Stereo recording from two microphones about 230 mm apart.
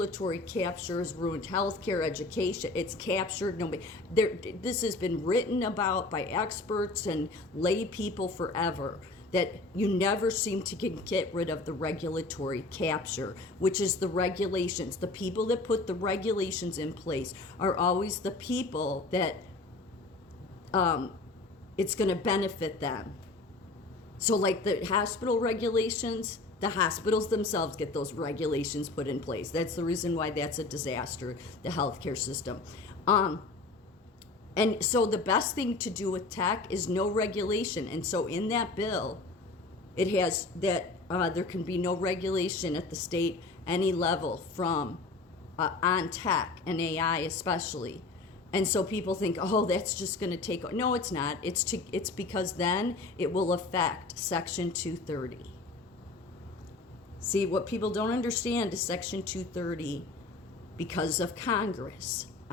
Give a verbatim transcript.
Regulatory captures ruined healthcare, education. It's captured. Nobody. There. This has been written about by experts and lay people forever. That you never seem to get rid of the regulatory capture, which is the regulations. The people that put the regulations in place are always the people that um, it's going to benefit them. So like the hospital regulations, the hospitals themselves get those regulations put in place. That's the reason why that's a disaster, the healthcare system. Um, and so the best thing to do with tech is no regulation. And so in that bill, it has that uh, there can be no regulation at the state, any level from uh, on tech and A I especially. And so people think, oh, that's just going to take. No, it's not. It's to. It's because then it will affect Section two thirty. See, what people don't understand is Section two thirty, because of Congress.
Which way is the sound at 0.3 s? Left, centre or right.
Centre.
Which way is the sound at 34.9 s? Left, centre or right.
Centre.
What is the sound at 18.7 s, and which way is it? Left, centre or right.
Speech, left.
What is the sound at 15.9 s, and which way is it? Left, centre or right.
Speech, centre.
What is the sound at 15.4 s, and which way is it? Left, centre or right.
Speech, left.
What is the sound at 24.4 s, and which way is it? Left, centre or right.
Speech, centre.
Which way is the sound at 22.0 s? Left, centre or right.
Centre.